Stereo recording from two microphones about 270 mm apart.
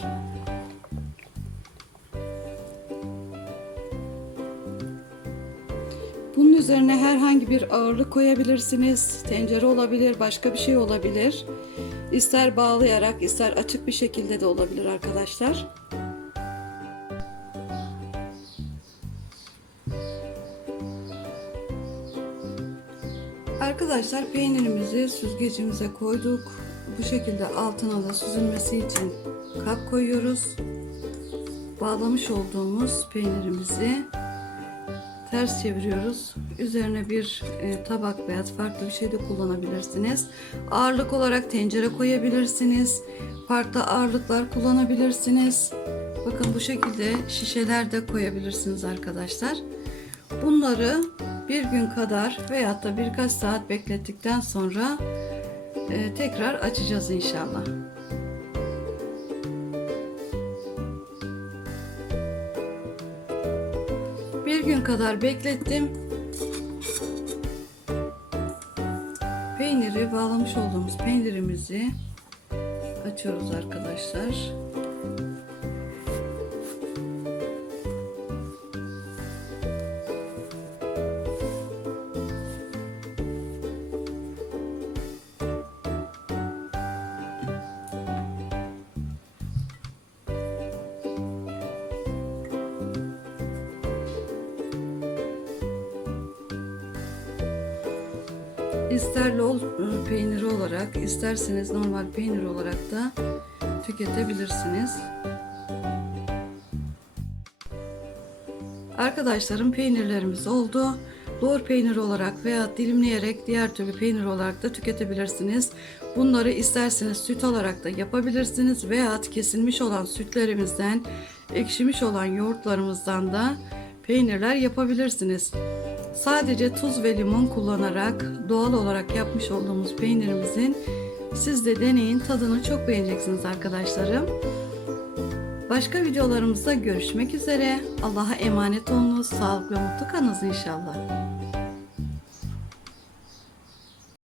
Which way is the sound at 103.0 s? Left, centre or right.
Centre.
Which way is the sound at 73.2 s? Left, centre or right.
Centre.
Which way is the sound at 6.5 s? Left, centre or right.
Centre.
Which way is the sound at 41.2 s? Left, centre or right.
Centre.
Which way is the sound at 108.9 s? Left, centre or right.
Centre.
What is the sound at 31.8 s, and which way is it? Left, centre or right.
Speech, centre.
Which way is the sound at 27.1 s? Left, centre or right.
Centre.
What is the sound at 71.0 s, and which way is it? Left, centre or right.
Speech, centre.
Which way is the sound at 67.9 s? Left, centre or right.
Centre.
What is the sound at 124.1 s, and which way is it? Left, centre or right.
Speech, centre.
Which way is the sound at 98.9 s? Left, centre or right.
Centre.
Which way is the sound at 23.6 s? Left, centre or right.
Centre.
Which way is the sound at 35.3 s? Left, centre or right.
Centre.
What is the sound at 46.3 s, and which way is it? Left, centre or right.
Speech, centre.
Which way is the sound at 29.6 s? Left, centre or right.
Centre.